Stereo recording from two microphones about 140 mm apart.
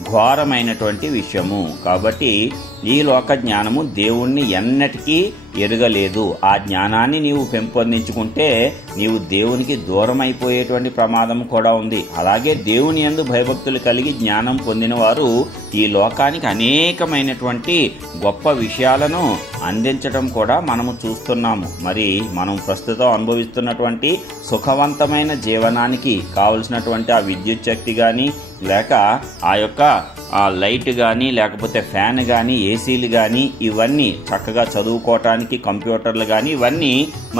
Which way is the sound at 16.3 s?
Centre (ahead or behind).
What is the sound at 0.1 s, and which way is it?
Speech, 20° left (ahead or behind).